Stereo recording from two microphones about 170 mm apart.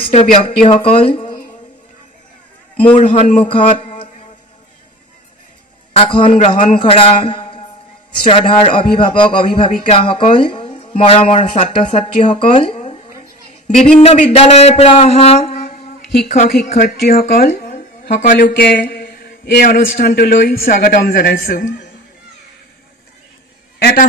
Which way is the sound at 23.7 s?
70° left (ahead or behind).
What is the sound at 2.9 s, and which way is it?
Speech, 35° left (ahead or behind).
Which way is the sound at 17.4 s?
45° left (ahead or behind).